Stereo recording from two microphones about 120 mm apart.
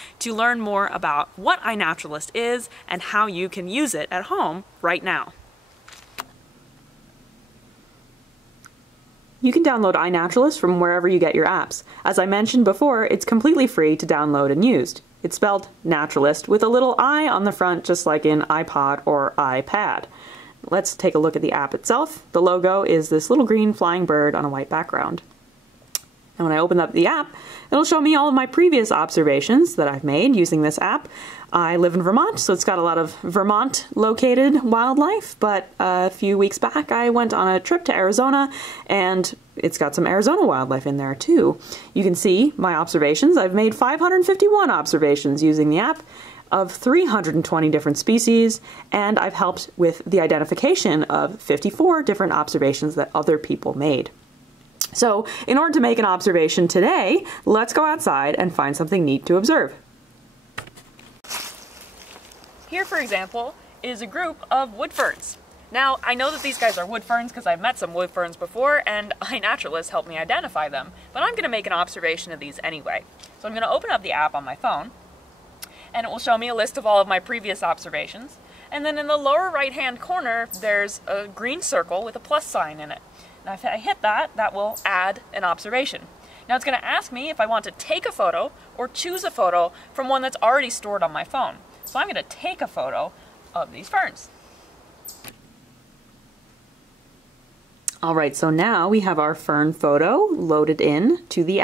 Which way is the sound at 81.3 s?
5° right (ahead or behind).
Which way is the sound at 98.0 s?
25° right (ahead or behind).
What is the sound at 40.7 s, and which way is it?
Speech, 30° right (ahead or behind).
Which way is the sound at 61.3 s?
25° right (ahead or behind).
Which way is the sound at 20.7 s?
25° right (ahead or behind).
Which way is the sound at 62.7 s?
Centre (ahead or behind).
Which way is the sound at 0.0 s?
Centre (ahead or behind).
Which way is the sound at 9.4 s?
25° right (ahead or behind).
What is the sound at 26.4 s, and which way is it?
Speech, 35° right (ahead or behind).